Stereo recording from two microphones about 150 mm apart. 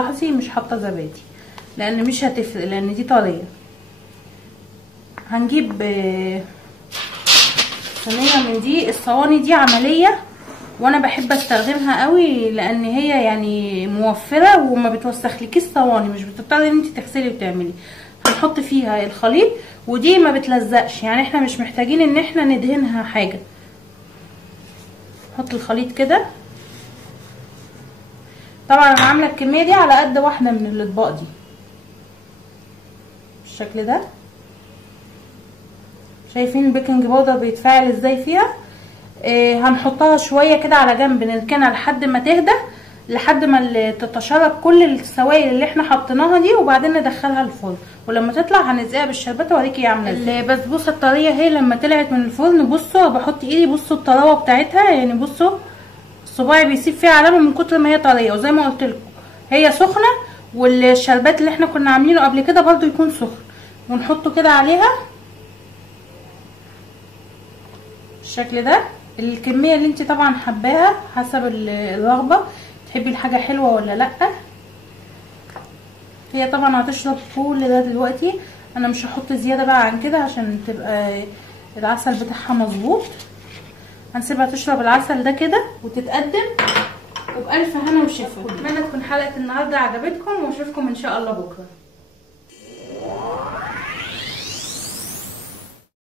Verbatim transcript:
لاحظي مش حاطه زبادي لان مش هتفرق لان دي طريه. هنجيب صينيه من دي. الصواني دي عمليه وانا بحب استخدمها قوي لان هي يعني موفره وما بتوسخلكيش الصواني، مش بتضطري ان انت تغسلي وتعملي. هنحط فيها الخليط ودي ما بتلزقش، يعني احنا مش محتاجين ان احنا ندهنها حاجه. نحط الخليط كده. طبعا انا عامله الكميه دي على قد واحده من الاطباق دي بالشكل ده. شايفين البيكنج باودر بيتفاعل ازاي فيها؟ آه هنحطها شويه كده على جنب، نركنها لحد ما تهدى، لحد ما تتشرب كل السوائل اللي احنا حطيناها دي، وبعدين ندخلها الفرن. ولما تطلع هنزقها بالشربات واوريكي عامله ازاي. البسبوسه الطريه هي لما طلعت من الفرن بصوا بحط ايدي، بصوا الطراوه بتاعتها، يعني بصوا صباعي بيسيب فيها علامه من كتر ما هي طريه. وزي ما قلت لكم هي سخنه، والشربات اللي احنا كنا عاملينه قبل كده برده يكون سخن. ونحطه كده عليها بالشكل ده. الكميه اللي انت طبعا حباها حسب الرغبه، تحبي الحاجه حلوه ولا لا. هي طبعا هتشرب كل ده دلوقتي، انا مش هحط زياده بقى عن كده عشان تبقى العسل بتاعها مظبوط. هنسيبها تشرب العسل ده كده وتتقدم، وبألف هنا وشفا. اتمنى تكون حلقه النهارده عجبتكم، واشوفكم ان شاء الله بكره.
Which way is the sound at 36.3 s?
20° left (ahead or behind).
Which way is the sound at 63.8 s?
20° left (ahead or behind).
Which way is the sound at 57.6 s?
Centre (ahead or behind).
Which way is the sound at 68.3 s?
20° left (ahead or behind).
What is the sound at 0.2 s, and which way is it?
A woman's voice, 10° left (ahead or behind).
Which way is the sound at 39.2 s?
20° left (ahead or behind).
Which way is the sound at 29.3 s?
20° left (ahead or behind).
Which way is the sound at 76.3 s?
25° left (ahead or behind).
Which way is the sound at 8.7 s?
Centre (ahead or behind).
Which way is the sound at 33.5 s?
20° left (ahead or behind).